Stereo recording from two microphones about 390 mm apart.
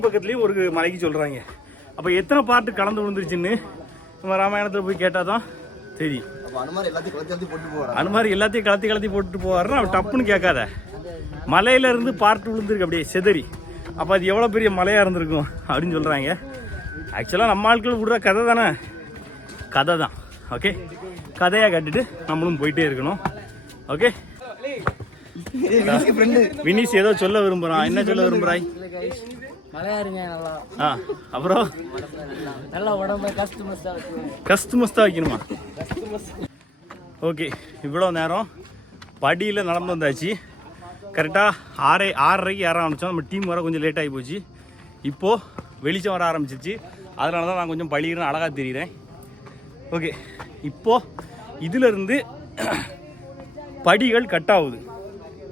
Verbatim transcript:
பக்கத்துலேயும் ஒரு மலைக்கு சொல்கிறாங்க. அப்போ எத்தனை பாட்டு கலந்து விழுந்துருச்சுன்னு நம்ம ராமாயணத்தில் போய் கேட்டால் தான் தெரியும். அனுமார் எல்லாத்தையும் கலத்தி கலத்தி போட்டு போவாருன்னா அவன் டப்புன்னு கேட்காத. மலையிலேருந்து பாட்டு விழுந்துருக்கு அப்படியே செதறி. அப்போ அது எவ்வளோ பெரிய மலையாக இருந்திருக்கும் அப்படின்னு சொல்கிறாங்க. ஆக்சுவலாக நம்ம ஆட்கள் விடுற கதை தானே, கதை தான். ஓகே, கதையாக கட்டிட்டு நம்மளும் போயிட்டே இருக்கணும். ஓகே, வினிஸ் ஏதோ சொல்ல விரும்புகிறான். என்ன சொல்ல விரும்புகிறாய்? ஆ, அப்புறம் கஸ்டமஸ்தான் வைக்கணுமா? ஓகே, இவ்வளோ நேரம் படியில் நடந்து வந்தாச்சு. கரெக்டாக ஆறரை ஆறரைக்கு ஏற ஆரம்பித்தோம். நம்ம டீம் வர கொஞ்சம் லேட் ஆகி போச்சு. இப்போது வெளிச்சம் வர ஆரம்பிச்சிச்சு. அதனால தான் நான் கொஞ்சம் பழிகிறேன், அழகாக தெரியுறேன். ஓகே, இப்போது இதிலிருந்து படிகள் கட் ஆகுது.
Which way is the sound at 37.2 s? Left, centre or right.
Centre.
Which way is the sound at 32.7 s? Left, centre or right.
Centre.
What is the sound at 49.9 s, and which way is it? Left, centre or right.
A man's voice, centre.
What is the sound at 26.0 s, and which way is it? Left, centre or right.
Speech, left.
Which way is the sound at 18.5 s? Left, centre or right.
Centre.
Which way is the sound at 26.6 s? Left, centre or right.
Centre.